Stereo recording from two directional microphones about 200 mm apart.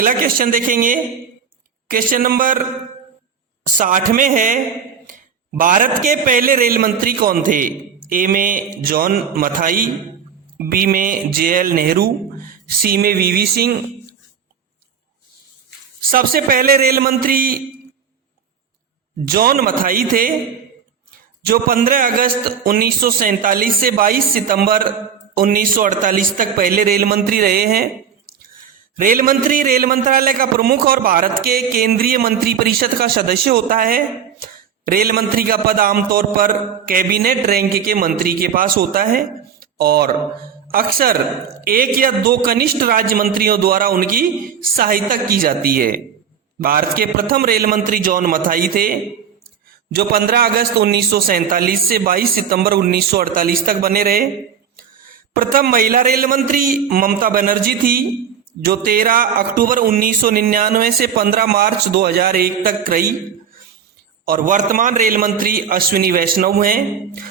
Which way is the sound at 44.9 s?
45° right (ahead or behind).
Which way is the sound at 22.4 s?
50° right (ahead or behind).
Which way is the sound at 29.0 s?
45° right (ahead or behind).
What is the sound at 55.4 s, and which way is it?
Speech, 45° right (ahead or behind).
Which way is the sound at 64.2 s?
40° right (ahead or behind).